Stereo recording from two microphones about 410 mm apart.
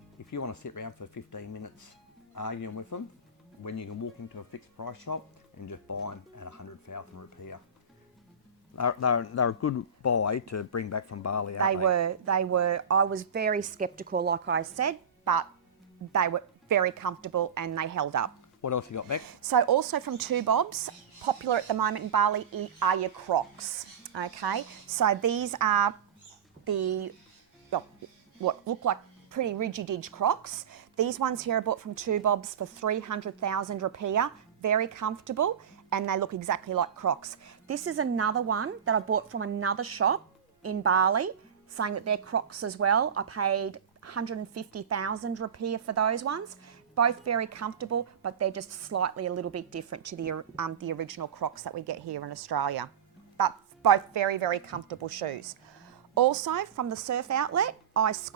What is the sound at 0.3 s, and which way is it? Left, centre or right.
Speech, left.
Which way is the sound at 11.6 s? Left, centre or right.
Right.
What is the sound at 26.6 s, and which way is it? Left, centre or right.
A woman's voice, right.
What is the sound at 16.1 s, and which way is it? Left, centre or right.
A woman's voice, right.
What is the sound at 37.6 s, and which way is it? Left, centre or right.
A woman's voice, right.